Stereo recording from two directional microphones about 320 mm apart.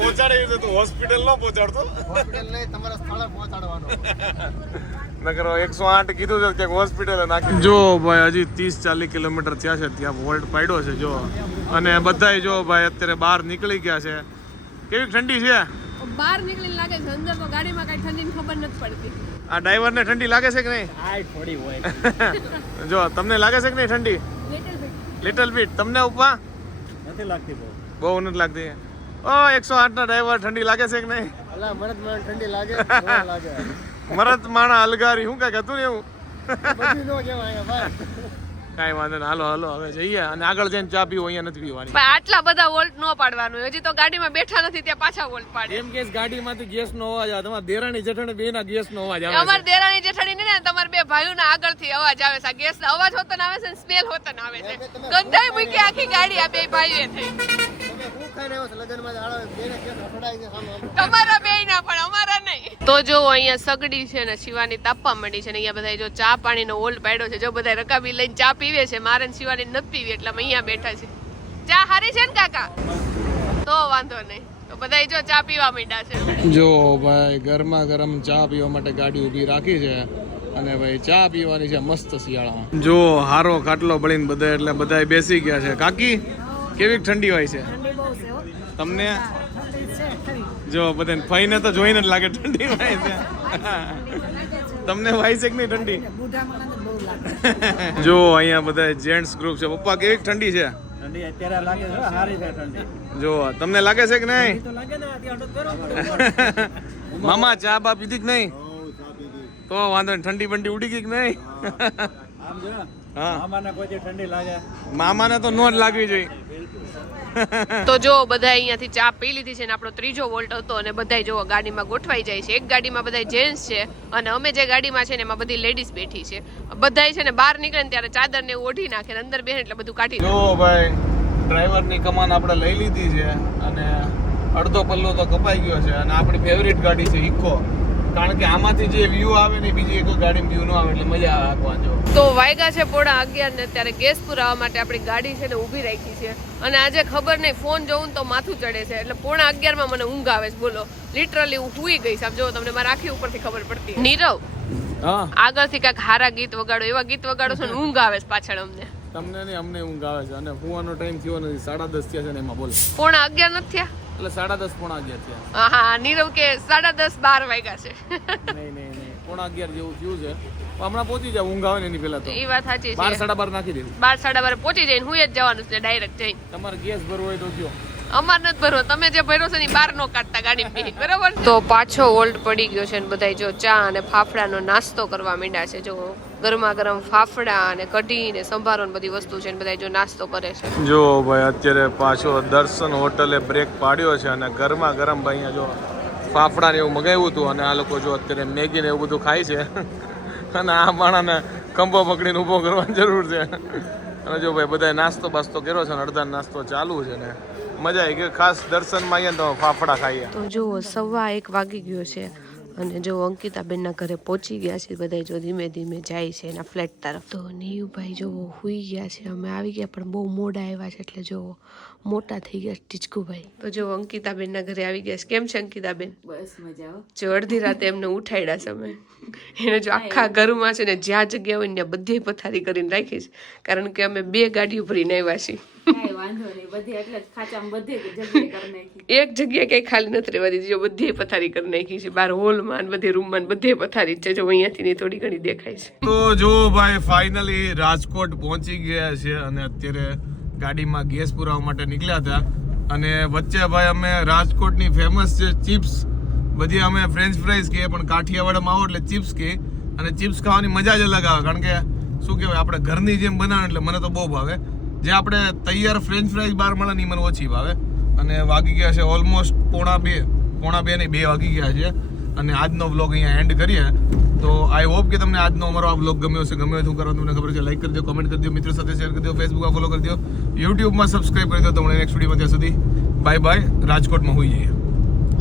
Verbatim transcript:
પહોંચાડી છે તું હોસ્પિટલ નો પહોંચાડતો હોસ્પિટલ નહીં તમારા સ્થળે પહોંચાડવાનો નકર એકસો આઠ કીધું છે કે હોસ્પિટલે નાખી જો ભાઈ હજી ત્રીસ ચાલીસ કિલોમીટર થયા છે ત્યાં વોલ્ટ પાડ્યો છે જો અને બધાય જો ભાઈ અત્યારે બહાર નીકળી ગયા છે કેવી ઠંડી છે બહાર નીકળી લાગે છે અંદર તો ગાડીમાં કઈ ઠંડીની ખબર નથી પડતી આ ડ્રાઈવર ને ઠંડી લાગે છે કે નહીં આ થોડી હોય જો તમને લાગે છે કે નહીં ઠંડી લિટલ બીટ લિટલ બીટ તમને ઉપા નથી લાગતી બહુ બહુ નથી લાગતી ઓ એકસો આઠ ના ડ્રાઈવર ઠંડી લાગે છે કે નહીં અલા મરદ માણ ઠંડી લાગે લાગે મરદ માણા અલગારી હું કઈ હતું ને એવું બધી નો કહેવાય ભાઈ કાઈ વાંધો નહીં હાલો હાલો હવે જઈએ અને આગળ જઈને ચા પીવો અહીંયા નથી પીવાની ભાઈ આટલા બધા વોલ્ટ નો પાડવાનું હજી તો ગાડીમાં બેઠા નથી ત્યાં પાછા વોલ્ટ પાડે એમ કે ગાડીમાંથી ગેસ નો અવાજ આવે તમારા દેરાણી જેઠાણી બે ના ગેસ નો અવાજ આવે અમાર દેરાણી જેઠાણી ને તમારા બે ભાઈઓના આગળથી અવાજ આવે છે ગેસ નો અવાજ હોતો ને આવે છે સ્મેલ હોતો ને આવે છે ગંધાઈ મૂકી આખી ગાડી આ બે ભાઈઓ થઈ તમારા બે ના પણ અમારા નહીં તો જો અહીંયા સગડી છે ને શિવાની તાપવા માંડી છે ને અહીંયા બધા જો ચા પાણી નો ઓલ પાડ્યો છે જો બધા રકાબી લઈને ચા પીવે છે મારે ને શિવાની નથી પીવી એટલે અમે અહીંયા બેઠા છે ચા હારી છે ને કાકા તો વાંધો નહીં તો બધા જો ચા પીવા માંડ્યા છે જો ભાઈ ગરમા ગરમ ચા પીવા માટે ગાડી ઊભી રાખી છે અને ભાઈ ચા પીવાની છે મસ્ત શિયાળામાં જો હારો ખાટલો બળીને બધા એટલે બધા બેસી ગયા છે કાકી કેવી ઠંડી હોય છે તમને જો બધાને ફઈને તો જોઈને જ લાગે ઠંડી હોય છે તમને હોય છે કે નહીં ઠંડી જો અહીંયા બધા જેન્ટ્સ ગ્રુપ છે પપ્પા કેવી ઠંડી છે ઠંડી અત્યારે લાગે છે સારી છે ઠંડી જો તમને લાગે છે કે નહીં મામા ચા બા પીધી કે નહીં તો વાંધો નહીં ઠંડી બંડી ઉડી ગઈ કે નહીં મામાને કોઈ ઠંડી લાગે મામાને તો નો જ લાગવી જોઈએ તો જો બધા અહીંયાથી ચા પી લીધી છે ને આપણો ત્રીજો વોલ્ટ હતો અને બધા જો ગાડીમાં ગોઠવાઈ જાય છે એક ગાડીમાં બધા જેન્ટ્સ છે અને અમે જે ગાડીમાં છે ને એમાં બધી લેડીઝ બેઠી છે બધા છે ને બહાર નીકળે ને ત્યારે ચાદર ને ઓઢી નાખે અંદર બેસે એટલે બધું કાઢી જો ભાઈ ડ્રાઈવર ની કમાન આપણે લઈ લીધી છે અને અડધો પલ્લો તો કપાઈ ગયો છે અને આપણી ફેવરિટ ગાડી છે ઇકો કારણ કે આમાંથી જે વ્યૂ આવે ને બીજી એક ગાડીમાં વ્યૂ ન આવે એટલે મજા આવે આંકવાનો તો વાયગા છે પોણા અગિયાર ને ત્યારે ગેસ પુરાવા માટે આપણી ગાડી છે ને ઊભી રાખી છે અને આજે ખબર નહીં ફોન જોઉં તો માથું ચડે છે એટલે પોણા અગિયાર માં મને ઊંઘ આવે છે બોલો લિટરલી હું હુઈ ગઈ સાહેબ જો તમને મારા આખી ઉપરથી ખબર પડતી નીરવ આગળથી કાંઈક હારા ગીત વગાડો એવા ગીત વગાડો છો ને ઊંઘ આવે છે પાછળ અમને તમને નહીં અમને ઊંઘ આવે છે અને હુવાનો ટાઈમ થયો નથી સાડા દસ થયા છે ને એમાં બોલો પોણા અગિયાર નથી થયા એટલે સાડા દસ પોણા અગિયાર થયા હા નીરવ કે સાડા દસ બાર વાગ્યા છે નહીં નહીં નહીં પોણા અગિયાર જેવું થયું છે હમણાં પહોંચી જાય ઊંઘ આવે ને એની પેલા તો એ વાત સાચી છે બાર સાડા બાર નાખી દેવું બાર સાડા બાર પહોંચી જાય હું જ જવાનું છે ડાયરેક્ટ જઈ તમારે ગેસ ભરવો હોય તો કયો અમાર નથી ભરવો તમે જે ભર્યો છે ને બાર નો કાઢતા ગાડી બરાબર તો પાછો વોલ્ટ પડી ગયો છે ને બધા જો ચા અને ફાફડાનો નાસ્તો કરવા માંડ્યા છે જો ગરમા ગરમ ફાફડા અને કઢી ને સંભારો ને બધી વસ્તુ છે ને બધા જો નાસ્તો કરે છે જો ભાઈ અત્યારે પાછો દર્શન હોટલે બ્રેક પાડ્યો છે અને ગરમા ગરમ ભાઈ અહીંયા જો ફાફડા ને એવું મગાવ્યું હતું અને આ લોકો જો અત્યારે મેગી ને એવું બધું ખાય છે અને આ માણાને ખંભો પકડીને ઊભો કરવાની જરૂર છે અને જો ભાઈ બધા નાસ્તો બાસ્તો કર્યો છે ને અડધા નાસ્તો ચાલુ છે ને મજા આવી ગઈ ખાસ દર્શનમાં આવીએ તો ફાફડા ખાઈએ તો જો સવા એક વાગી ગયો છે અને જો અંકિતાબેનના ઘરે પહોંચી ગયા છે બધા જો ધીમે ધીમે જાય છે એના ફ્લેટ તરફ તો નીયુભાઈ જો હુઈ ગયા છે અમે આવી ગયા પણ બહુ મોડા આવ્યા છે એટલે જો મોટા થઈ ગયા ટીચકુભાઈ તો જો અંકિતાબેનના ઘરે આવી ગયા છે કેમ છે અંકિતાબેન બસ મજા જો અડધી રાતે એમને ઉઠાડ્યા છે અમે એને જો આખા ઘરમાં છે ને જ્યાં જગ્યા હોય ને બધી પથારી કરીને રાખી છે કારણ કે અમે બે ગાડીઓ ભરીને આવ્યા છીએ એક જગ્યા કઈ ખાલી નથી રહેવા દીધી બધી પથારી કરી નાખી છે બાર હોલમાં બધી રૂમમાં બધે પથારી છે જો અહીંયાથી થોડી ઘણી દેખાય છે તો જો ભાઈ ફાઇનલી રાજકોટ પહોંચી ગયા છે અને અત્યારે ગાડીમાં ગેસ પુરાવા માટે નીકળ્યા હતા અને વચ્ચે ભાઈ અમે રાજકોટની ફેમસ છે ચિપ્સ બધી અમે ફ્રેન્ચ ફ્રાઈઝ કહીએ પણ કાઠિયાવાડમાં આવો એટલે ચિપ્સ કહીએ અને ચિપ્સ ખાવાની મજા જ અલગ આવે કારણ કે શું કહેવાય આપણે ઘરની જેમ બનાવે એટલે મને તો બહુ ભાવે જે આપણે તૈયાર ફ્રેન્ચ ફ્રાઈઝ બાર મળે ને મને ઓછી ભાવે અને વાગી ગયા છે ઓલમોસ્ટ પોણા બે પોણા બે ને બે વાગી ગયા છે અને આજનો વ્લોગ અહીંયા એન્ડ કરીએ તો આઈ હોપ કે તમને આજનો અમારો આ વ્લોગ ગમ્યો હશે ગમે શું કરવાનું તમને ખબર છે લાઈક કરી દો કમેન્ટ કરી દો મિત્રો સાથે શેર કરી દો ફેસબુકમાં ફોલો કરી દો યુટ્યુબમાં સબસ્ક્રાઈબ કરી દો તમને નેક્સ્ટ વિડીયોમાં ત્યાં સુધી બાય બાય રાજકોટમાં હોઈ જઈએ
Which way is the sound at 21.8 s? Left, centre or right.
Centre.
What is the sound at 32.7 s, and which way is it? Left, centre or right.
Speech, centre.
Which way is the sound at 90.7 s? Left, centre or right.
Centre.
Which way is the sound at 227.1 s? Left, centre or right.
Centre.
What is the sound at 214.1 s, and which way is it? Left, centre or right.
Speech, centre.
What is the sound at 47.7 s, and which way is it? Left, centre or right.
Speech, centre.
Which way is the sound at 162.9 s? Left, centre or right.
Centre.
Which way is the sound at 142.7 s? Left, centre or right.
Centre.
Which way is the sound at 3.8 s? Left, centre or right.
Centre.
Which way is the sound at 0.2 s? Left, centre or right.
Right.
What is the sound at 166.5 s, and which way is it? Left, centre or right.
Speech, centre.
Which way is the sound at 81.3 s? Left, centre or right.
Right.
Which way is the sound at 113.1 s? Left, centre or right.
Centre.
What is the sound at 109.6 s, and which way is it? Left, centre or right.
Speech, centre.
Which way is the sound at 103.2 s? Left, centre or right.
Centre.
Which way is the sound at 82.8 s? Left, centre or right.
Centre.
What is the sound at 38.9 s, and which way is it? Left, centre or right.
Speech, centre.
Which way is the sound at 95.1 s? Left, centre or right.
Centre.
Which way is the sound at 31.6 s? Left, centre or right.
Left.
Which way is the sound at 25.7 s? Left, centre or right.
Centre.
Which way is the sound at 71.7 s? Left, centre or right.
Centre.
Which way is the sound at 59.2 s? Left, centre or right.
Centre.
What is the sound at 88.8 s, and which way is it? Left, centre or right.
Speech, centre.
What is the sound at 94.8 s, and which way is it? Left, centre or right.
Speech, centre.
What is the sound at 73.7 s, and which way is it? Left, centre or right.
Speech, centre.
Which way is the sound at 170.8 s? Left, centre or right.
Centre.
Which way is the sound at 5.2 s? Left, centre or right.
Centre.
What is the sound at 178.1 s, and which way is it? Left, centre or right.
Speech, centre.